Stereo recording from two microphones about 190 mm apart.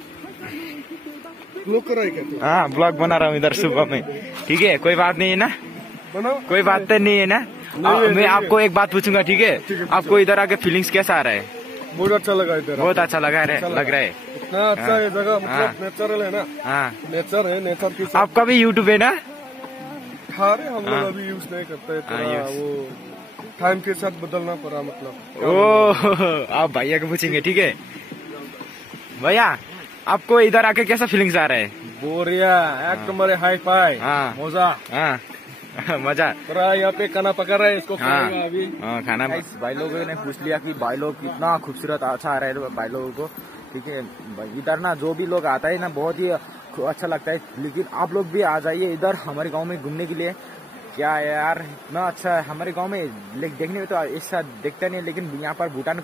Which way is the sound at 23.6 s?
10° right (ahead or behind).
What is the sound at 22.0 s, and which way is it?
Speech, 5° right (ahead or behind).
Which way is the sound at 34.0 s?
Centre (ahead or behind).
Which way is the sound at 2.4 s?
10° right (ahead or behind).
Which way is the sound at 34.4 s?
25° right (ahead or behind).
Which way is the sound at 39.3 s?
10° right (ahead or behind).